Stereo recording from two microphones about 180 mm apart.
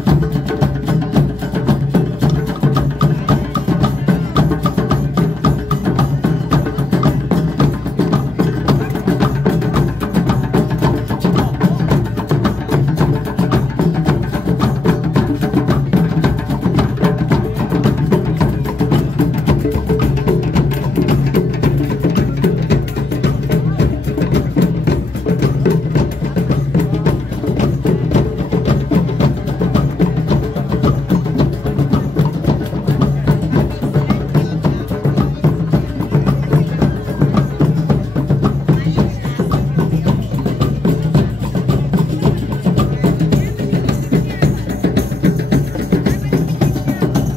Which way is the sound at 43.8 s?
65° right (ahead or behind).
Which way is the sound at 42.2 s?
40° right (ahead or behind).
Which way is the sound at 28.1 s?
40° left (ahead or behind).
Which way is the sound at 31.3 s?
30° left (ahead or behind).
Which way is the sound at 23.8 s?
70° left (ahead or behind).